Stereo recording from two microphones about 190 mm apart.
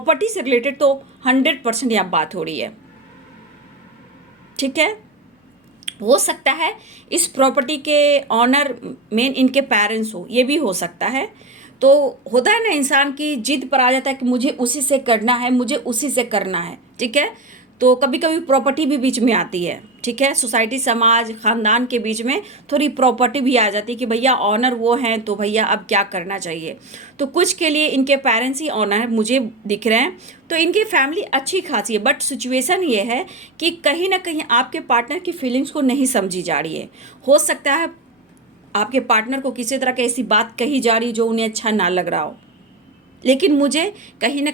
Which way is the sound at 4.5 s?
35° right (ahead or behind).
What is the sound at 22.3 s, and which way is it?
A woman's voice, 35° right (ahead or behind).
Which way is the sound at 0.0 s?
35° right (ahead or behind).